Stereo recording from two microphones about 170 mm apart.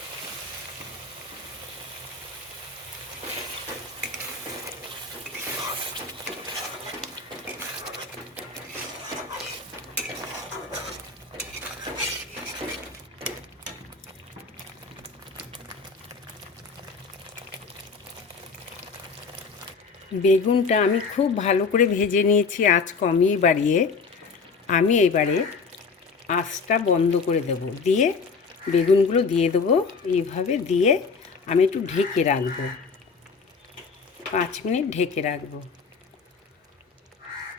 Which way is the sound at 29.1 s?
40° left (ahead or behind).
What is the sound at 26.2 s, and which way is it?
Speech, 50° left (ahead or behind).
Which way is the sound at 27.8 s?
45° left (ahead or behind).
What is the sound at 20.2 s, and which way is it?
Speech, 40° left (ahead or behind).